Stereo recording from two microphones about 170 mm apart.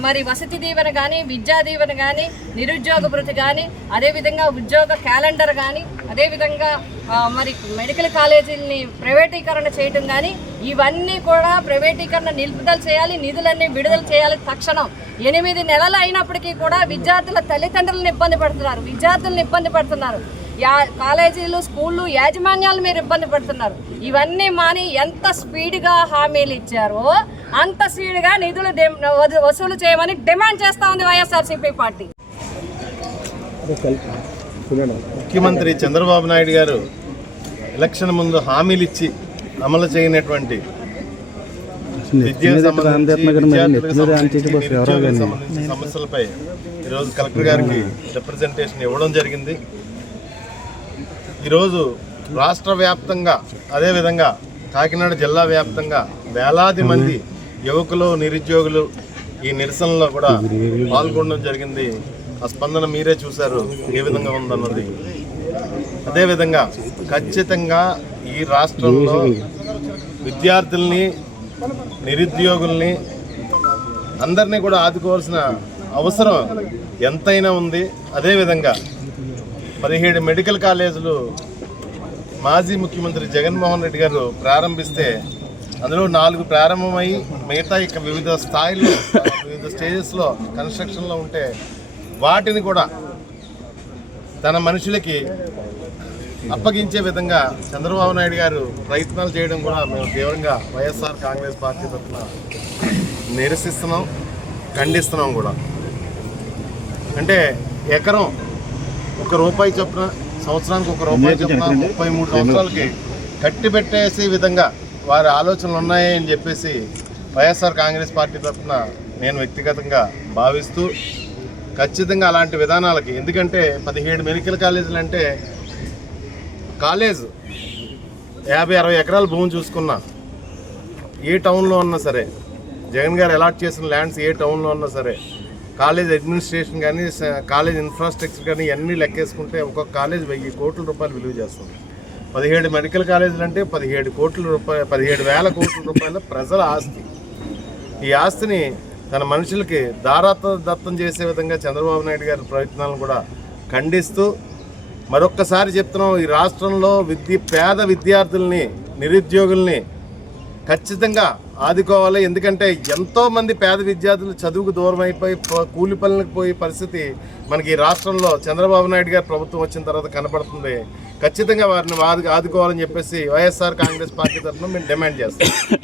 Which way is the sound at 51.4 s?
Centre (ahead or behind).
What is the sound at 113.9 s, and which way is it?
Speech, 30° right (ahead or behind).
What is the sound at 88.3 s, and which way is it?
Speech, centre (ahead or behind).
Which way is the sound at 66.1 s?
Centre (ahead or behind).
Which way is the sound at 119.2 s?
30° right (ahead or behind).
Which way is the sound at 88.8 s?
35° left (ahead or behind).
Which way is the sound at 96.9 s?
Centre (ahead or behind).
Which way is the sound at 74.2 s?
Centre (ahead or behind).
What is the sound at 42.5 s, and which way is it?
A man's voice, 40° left (ahead or behind).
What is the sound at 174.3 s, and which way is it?
Speech, 50° left (ahead or behind).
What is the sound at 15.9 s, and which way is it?
A woman's voice, centre (ahead or behind).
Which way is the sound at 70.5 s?
5° right (ahead or behind).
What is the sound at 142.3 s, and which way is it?
A man's voice, centre (ahead or behind).